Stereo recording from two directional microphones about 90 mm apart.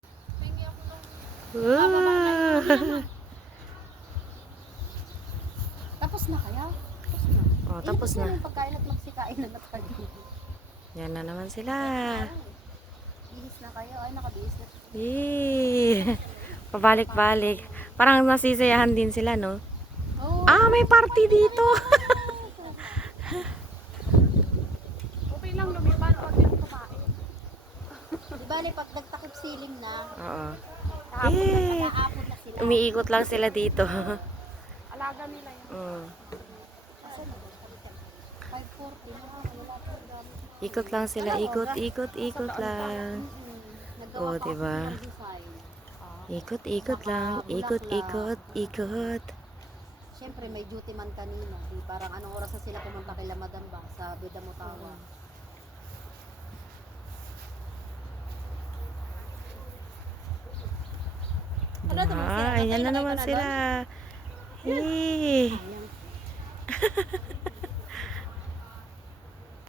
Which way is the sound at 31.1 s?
5° left (ahead or behind).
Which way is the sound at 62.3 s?
5° left (ahead or behind).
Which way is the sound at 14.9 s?
20° left (ahead or behind).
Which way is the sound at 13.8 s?
25° right (ahead or behind).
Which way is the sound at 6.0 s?
70° right (ahead or behind).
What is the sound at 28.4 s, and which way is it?
A woman's voice, 50° right (ahead or behind).